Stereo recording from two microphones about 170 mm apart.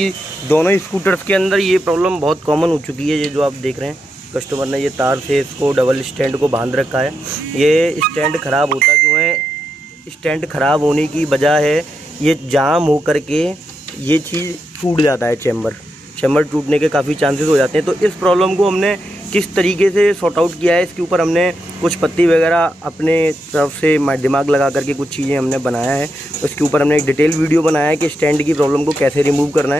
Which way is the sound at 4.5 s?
15° right (ahead or behind).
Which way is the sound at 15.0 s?
15° left (ahead or behind).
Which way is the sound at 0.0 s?
10° left (ahead or behind).